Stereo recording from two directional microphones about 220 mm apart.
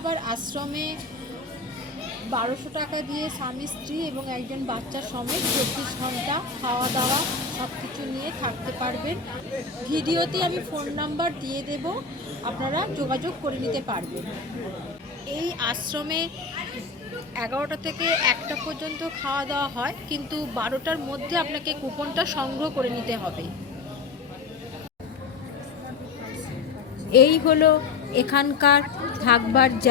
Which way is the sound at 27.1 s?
45° left (ahead or behind).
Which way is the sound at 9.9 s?
20° right (ahead or behind).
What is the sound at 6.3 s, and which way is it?
A woman's voice, 20° right (ahead or behind).